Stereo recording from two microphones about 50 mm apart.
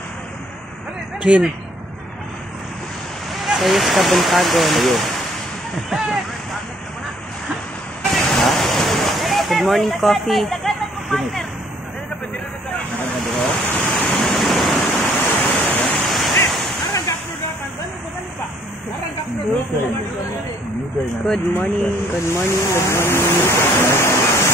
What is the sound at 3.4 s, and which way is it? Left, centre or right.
Speech, centre.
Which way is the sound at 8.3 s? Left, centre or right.
Centre.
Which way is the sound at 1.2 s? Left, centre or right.
Right.